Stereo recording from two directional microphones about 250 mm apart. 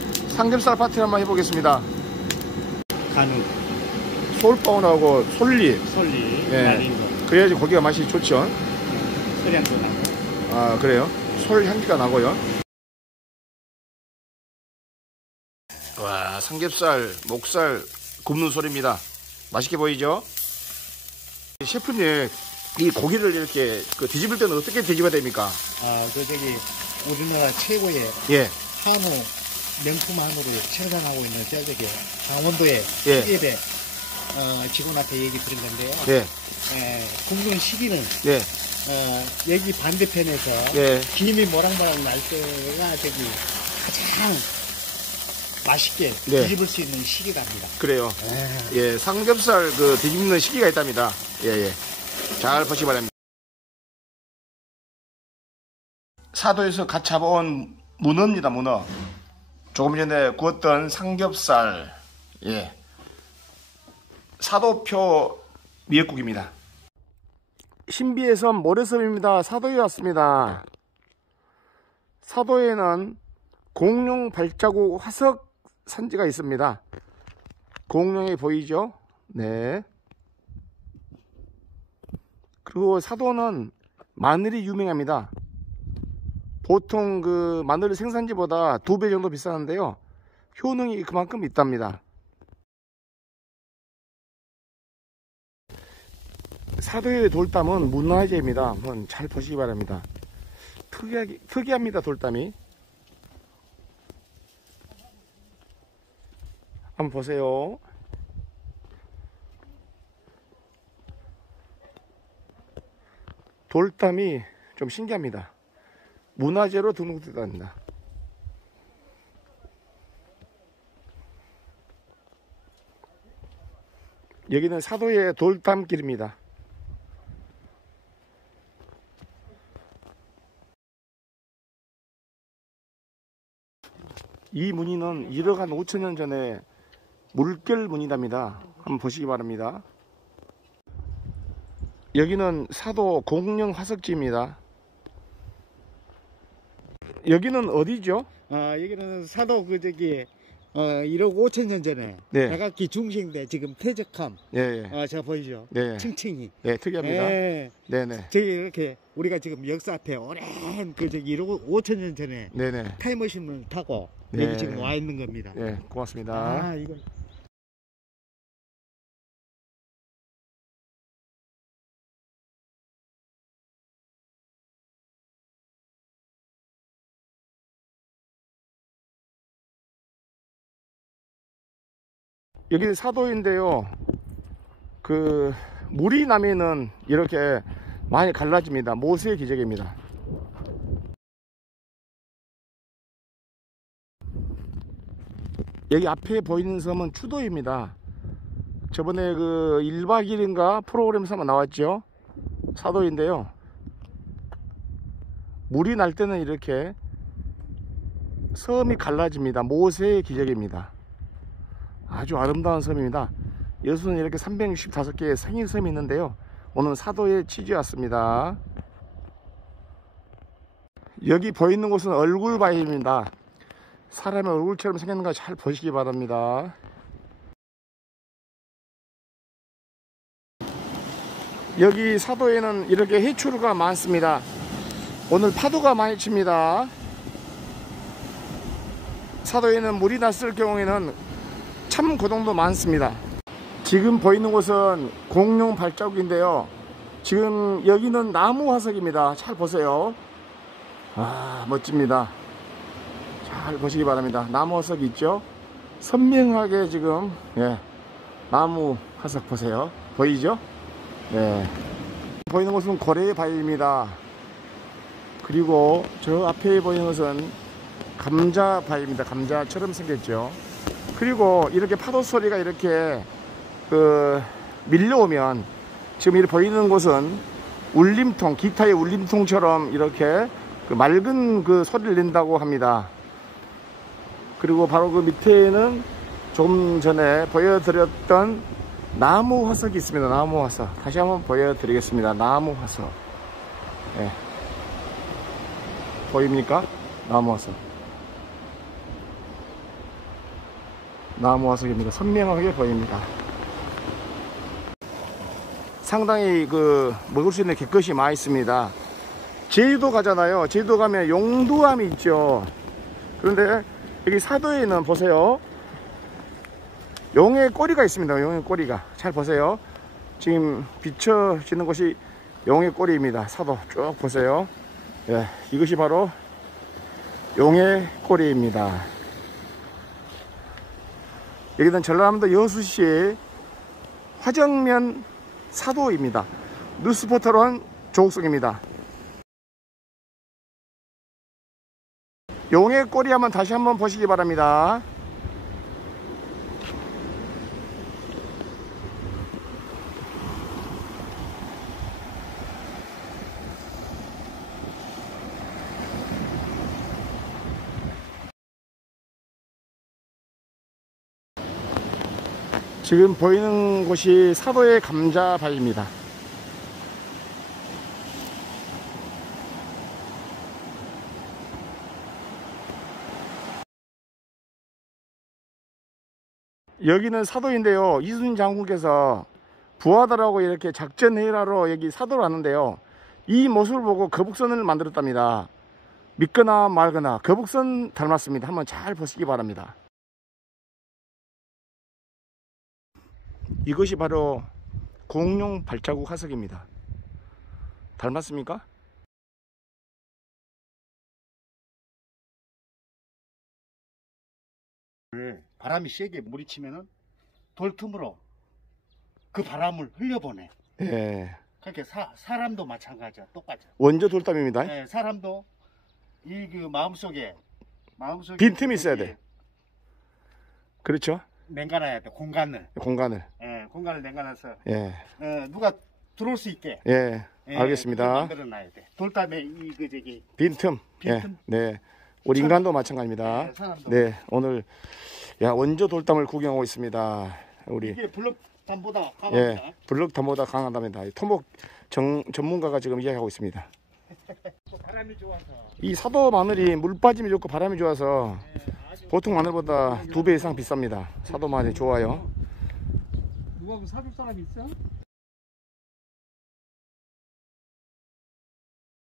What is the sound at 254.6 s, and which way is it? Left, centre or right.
A woman's voice, centre.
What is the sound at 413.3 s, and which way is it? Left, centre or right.
Speech, centre.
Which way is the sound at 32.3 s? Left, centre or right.
Left.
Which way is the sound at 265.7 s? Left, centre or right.
Centre.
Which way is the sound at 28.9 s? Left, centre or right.
Left.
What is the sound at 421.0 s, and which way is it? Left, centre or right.
Speech, centre.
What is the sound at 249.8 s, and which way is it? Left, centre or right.
Speech, centre.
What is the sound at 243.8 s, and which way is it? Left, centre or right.
Speech, centre.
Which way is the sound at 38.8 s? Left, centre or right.
Left.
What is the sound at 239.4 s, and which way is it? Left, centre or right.
Speech, centre.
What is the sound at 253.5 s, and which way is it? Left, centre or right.
Speech, centre.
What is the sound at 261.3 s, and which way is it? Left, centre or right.
Speech, centre.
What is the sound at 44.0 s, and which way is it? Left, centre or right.
Speech, left.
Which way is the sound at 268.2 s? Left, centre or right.
Centre.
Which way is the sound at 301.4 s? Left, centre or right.
Centre.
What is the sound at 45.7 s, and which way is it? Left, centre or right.
Speech, left.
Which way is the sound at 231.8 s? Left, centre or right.
Centre.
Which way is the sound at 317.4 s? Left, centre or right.
Centre.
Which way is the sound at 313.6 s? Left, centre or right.
Centre.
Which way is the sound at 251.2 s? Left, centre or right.
Centre.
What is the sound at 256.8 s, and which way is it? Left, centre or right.
A woman's voice, right.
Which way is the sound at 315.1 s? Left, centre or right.
Right.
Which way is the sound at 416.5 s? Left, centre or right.
Centre.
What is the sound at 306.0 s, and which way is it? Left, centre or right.
Speech, centre.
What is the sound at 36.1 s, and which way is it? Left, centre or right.
Speech, centre.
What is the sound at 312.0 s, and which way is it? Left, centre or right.
Speech, centre.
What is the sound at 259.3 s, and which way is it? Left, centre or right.
A woman's voice, right.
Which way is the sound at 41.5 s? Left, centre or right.
Left.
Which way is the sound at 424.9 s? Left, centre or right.
Centre.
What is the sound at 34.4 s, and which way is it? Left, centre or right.
Speech, left.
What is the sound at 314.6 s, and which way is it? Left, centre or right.
Speech, centre.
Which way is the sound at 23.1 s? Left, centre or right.
Centre.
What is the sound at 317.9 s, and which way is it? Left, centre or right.
Speech, centre.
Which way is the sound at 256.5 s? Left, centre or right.
Centre.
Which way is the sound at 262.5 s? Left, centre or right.
Centre.